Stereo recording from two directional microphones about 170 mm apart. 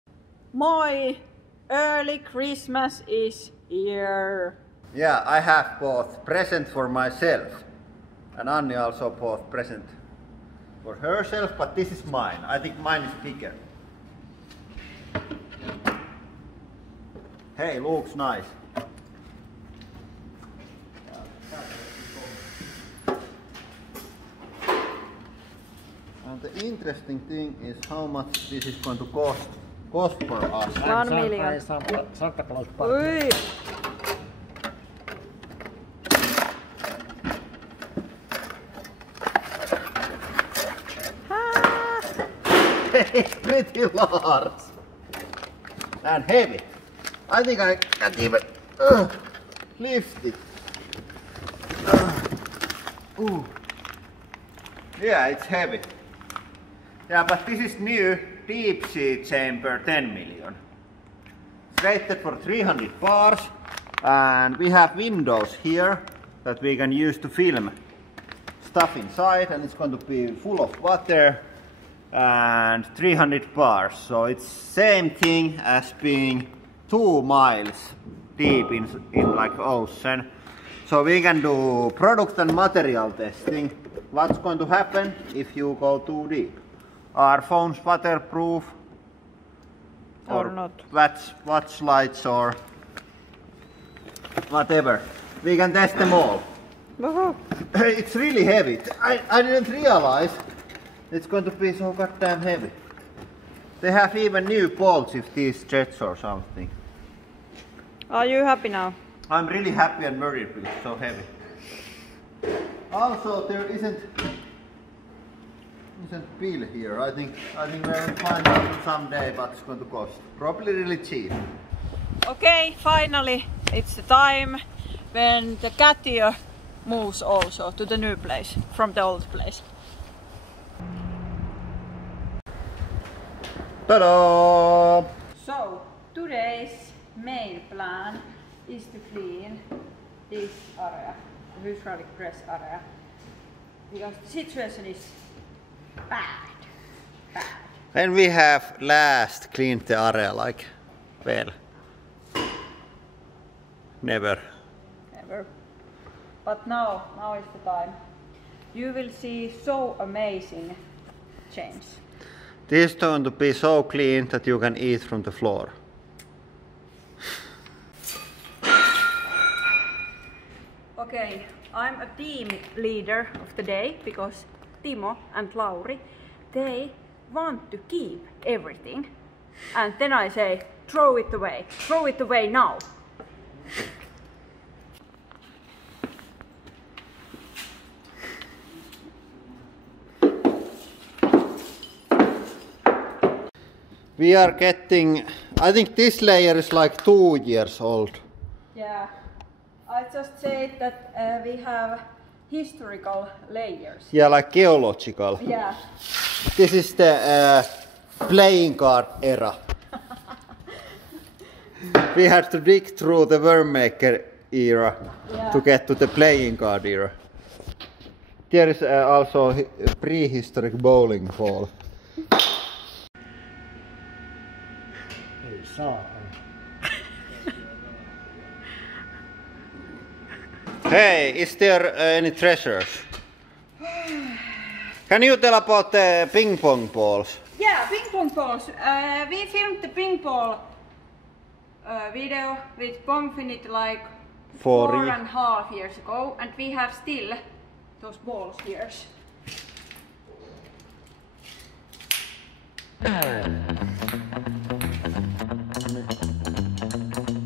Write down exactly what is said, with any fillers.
Moi! Early Christmas is here. Yeah, I have bought present for myself. And Anni also bought present for herself, but this is mine. I think mine is bigger. Hey, looks nice. And the interesting thing is how much this is going to cost cost for us. One million. Santa, Santa Claus party. It's pretty large and heavy. I think I can't even uh, lift it. Uh, ooh. Yeah, it's heavy. Yeah, but this is new deep sea chamber ten million. It's rated for three hundred bars, and we have windows here that we can use to film stuff inside, and it's going to be full of water and three hundred bars. So it's same thing as being two miles deep in, in like ocean. So we can do product and material testing. What's going to happen if you go too deep? Are phones waterproof? Or, or not? Watch, watch lights or whatever. We can test them all. Uh-huh. It's really heavy. I, I didn't realize it's going to be so goddamn heavy. They have even new bolts if these stretch or something. Are you happy now? I'm really happy and worried because it's so heavy. Also, there isn't isn't bill here. I think I think we'll find out someday what it's going to cost. Probably really cheap. Okay, finally it's the time when the cat here moves also to the new place from the old place. Ta-da! So today's main plan is to clean this area, the hydraulic press area, because the situation is bad, bad. And we have last cleaned the area like, well, never. Never. But now, now is the time. You will see so amazing change. This is going to be so clean that you can eat from the floor. Okay, I'm a team leader of the day because Timo and Lauri, they want to keep everything. And then I say, throw it away, throw it away now. We are getting, I think this layer is like two years old. Yeah, I just said that uh, we have historical layers. Yeah, like geological. Yeah. This is the uh, playing card era. We had to dig through the worm maker era yeah. to get to the playing card era. There is uh, also a prehistoric bowling ball. Hey, is there uh, any treasures? Can you tell about the ping pong balls? Yeah, ping pong balls. Uh, we filmed the ping pong uh, video with Pongfinity like four, four and a half years ago, and we have still those balls here.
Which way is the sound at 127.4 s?
30° left (ahead or behind).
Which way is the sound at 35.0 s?
10° right (ahead or behind).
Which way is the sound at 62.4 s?
35° left (ahead or behind).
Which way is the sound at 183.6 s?
5° left (ahead or behind).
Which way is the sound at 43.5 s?
15° left (ahead or behind).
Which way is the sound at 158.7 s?
5° left (ahead or behind).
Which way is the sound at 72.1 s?
40° left (ahead or behind).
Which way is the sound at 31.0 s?
70° left (ahead or behind).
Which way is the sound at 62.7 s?
50° left (ahead or behind).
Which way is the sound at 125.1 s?
25° left (ahead or behind).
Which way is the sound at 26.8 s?
15° left (ahead or behind).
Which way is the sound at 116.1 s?
10° left (ahead or behind).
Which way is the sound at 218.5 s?
15° right (ahead or behind).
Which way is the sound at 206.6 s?
20° right (ahead or behind).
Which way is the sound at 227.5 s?
5° left (ahead or behind).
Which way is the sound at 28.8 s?
Centre (ahead or behind).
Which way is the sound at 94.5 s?
20° left (ahead or behind).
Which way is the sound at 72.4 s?
25° left (ahead or behind).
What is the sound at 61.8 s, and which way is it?
A man's voice, 15° left (ahead or behind).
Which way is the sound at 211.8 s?
25° right (ahead or behind).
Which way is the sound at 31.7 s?
55° left (ahead or behind).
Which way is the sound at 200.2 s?
10° right (ahead or behind).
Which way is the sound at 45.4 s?
40° left (ahead or behind).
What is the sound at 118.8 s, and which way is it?
Speech, 15° left (ahead or behind).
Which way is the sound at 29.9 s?
30° left (ahead or behind).